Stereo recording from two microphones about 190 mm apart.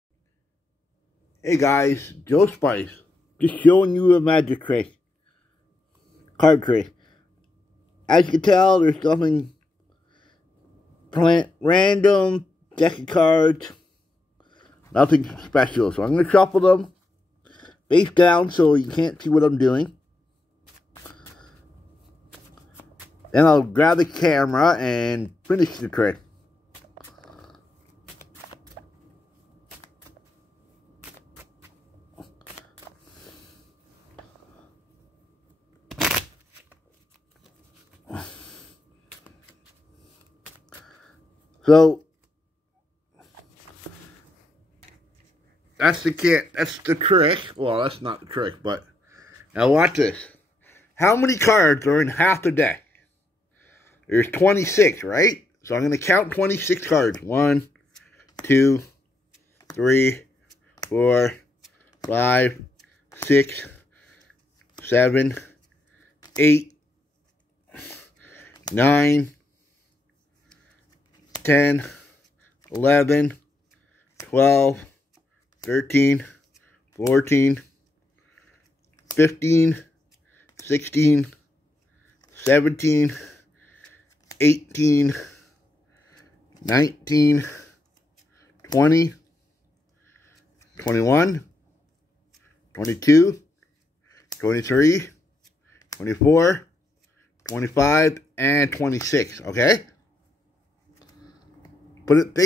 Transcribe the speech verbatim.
Hey guys, Joe Spice, just showing you a magic trick, card trick. As you can tell, there's nothing plant random deck of cards, nothing special. So I'm going to shuffle them face down so you can't see what I'm doing. Then I'll grab the camera and finish the trick. So, that's the kit, that's the trick. Well, that's not the trick, but now watch this. How many cards are in half the deck? There's twenty-six, right? So I'm going to count twenty-six cards. One, two, three, four, five, six, seven, eight, nine, ten, eleven, twelve, thirteen, fourteen, fifteen, sixteen, seventeen, eighteen, nineteen, twenty, twenty-one, twenty-two, twenty-three, twenty-four, twenty-five, and twenty-six, okay? Put it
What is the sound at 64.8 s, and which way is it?
Speech, 10° left (ahead or behind).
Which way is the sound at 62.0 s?
10° left (ahead or behind).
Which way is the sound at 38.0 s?
5° left (ahead or behind).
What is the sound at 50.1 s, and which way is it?
Speech, 5° left (ahead or behind).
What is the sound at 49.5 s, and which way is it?
Speech, 5° right (ahead or behind).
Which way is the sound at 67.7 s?
10° left (ahead or behind).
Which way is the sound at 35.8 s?
Centre (ahead or behind).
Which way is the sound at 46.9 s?
30° right (ahead or behind).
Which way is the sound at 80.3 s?
15° left (ahead or behind).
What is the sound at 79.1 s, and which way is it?
Speech, 15° left (ahead or behind).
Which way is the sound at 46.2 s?
5° right (ahead or behind).